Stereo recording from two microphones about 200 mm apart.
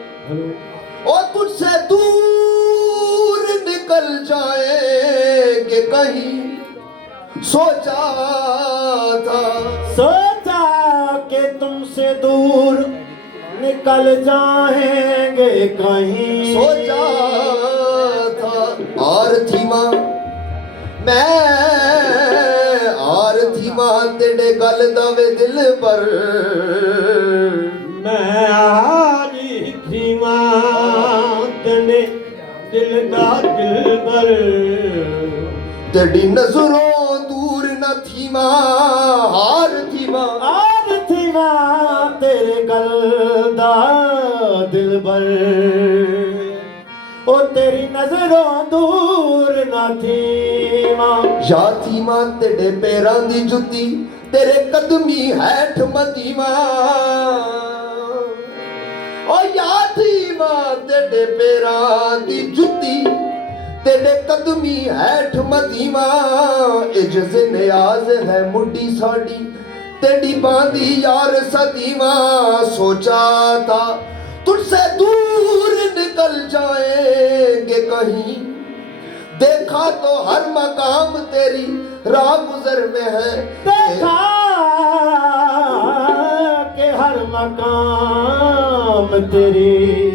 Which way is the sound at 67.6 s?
20° left (ahead or behind).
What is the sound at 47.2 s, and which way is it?
Speech, 20° left (ahead or behind).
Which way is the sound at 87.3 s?
20° left (ahead or behind).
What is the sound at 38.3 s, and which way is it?
Music, 20° left (ahead or behind).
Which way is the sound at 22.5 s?
20° left (ahead or behind).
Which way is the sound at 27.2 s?
20° left (ahead or behind).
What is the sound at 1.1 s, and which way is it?
Music, 20° left (ahead or behind).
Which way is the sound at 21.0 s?
20° left (ahead or behind).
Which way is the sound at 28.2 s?
20° left (ahead or behind).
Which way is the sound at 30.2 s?
20° left (ahead or behind).